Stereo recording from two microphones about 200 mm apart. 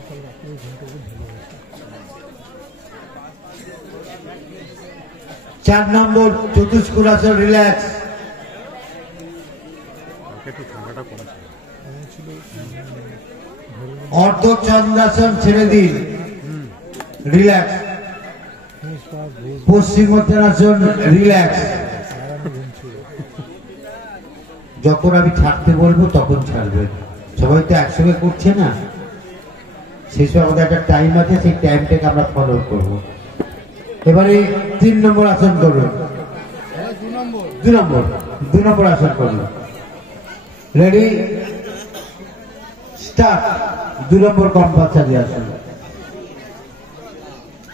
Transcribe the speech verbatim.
চার নম্বর চতুষ্কুর আসর রিল্যাক্স অর্ধ চন্দ্রাসন ছেড়ে দিন রিল্যাক্স পশ্চিমোত্তরাসন রিল্যাক্স যখন আমি ছাড়তে বলবো তখন ছাড়বেন সবাই তো একসঙ্গে করছে না সেই সময় আমাদের একটা টাইম আছে সেই টাইমটাকে আমরা ফলো করবো এবারে তিন নম্বর আসন করুন দু নম্বর দু নম্বর আসন করুন রেডি স্টার্ট দু নম্বর কম্পালসারি আসন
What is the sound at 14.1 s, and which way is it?
A man's voice, 35° right (ahead or behind).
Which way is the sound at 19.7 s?
35° right (ahead or behind).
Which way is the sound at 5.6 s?
35° right (ahead or behind).